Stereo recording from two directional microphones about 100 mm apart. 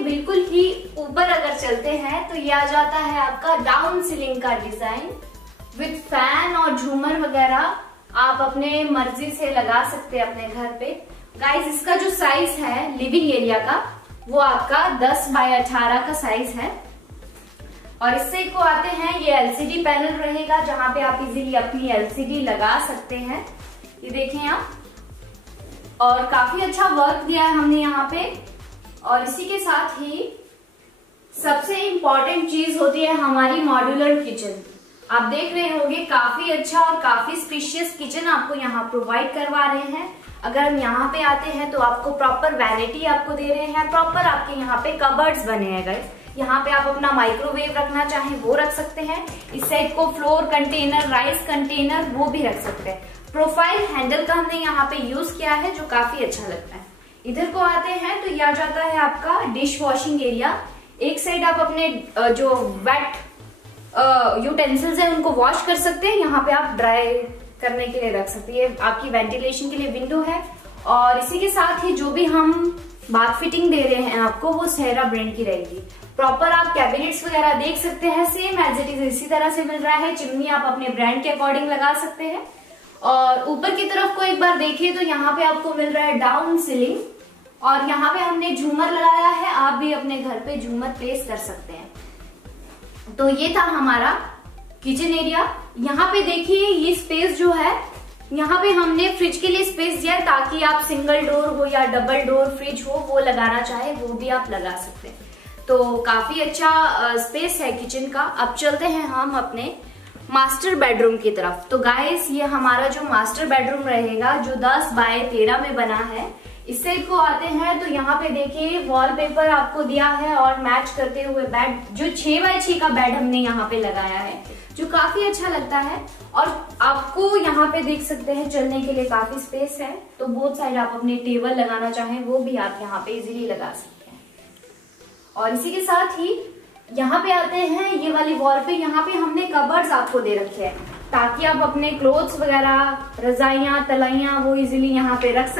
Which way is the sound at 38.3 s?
5° left (ahead or behind).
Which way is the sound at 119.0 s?
5° right (ahead or behind).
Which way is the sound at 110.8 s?
Centre (ahead or behind).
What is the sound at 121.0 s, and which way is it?
A woman's voice, 5° left (ahead or behind).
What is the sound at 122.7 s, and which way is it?
A woman's voice, 20° left (ahead or behind).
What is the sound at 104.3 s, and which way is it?
A woman's voice, centre (ahead or behind).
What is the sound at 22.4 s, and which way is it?
A woman's voice, 30° right (ahead or behind).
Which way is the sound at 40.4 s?
Centre (ahead or behind).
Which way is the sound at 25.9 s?
30° right (ahead or behind).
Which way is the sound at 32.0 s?
15° right (ahead or behind).